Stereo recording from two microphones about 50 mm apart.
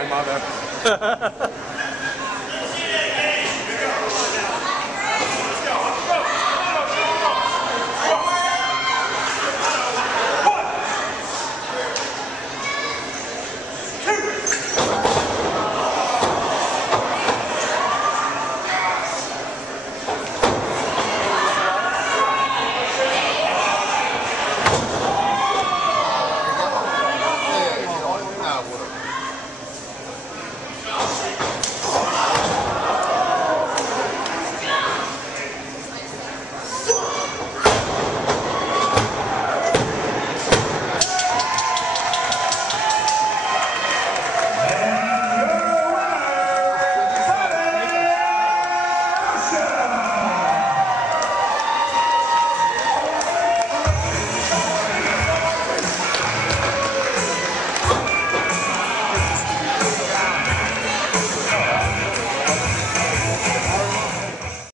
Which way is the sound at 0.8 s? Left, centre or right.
Centre.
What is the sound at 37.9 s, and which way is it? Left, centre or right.
Train, centre.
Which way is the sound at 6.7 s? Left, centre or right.
Centre.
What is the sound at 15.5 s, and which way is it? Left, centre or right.
Train, centre.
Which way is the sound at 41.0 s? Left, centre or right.
Centre.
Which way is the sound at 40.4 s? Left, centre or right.
Centre.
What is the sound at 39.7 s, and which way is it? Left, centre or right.
Slam, centre.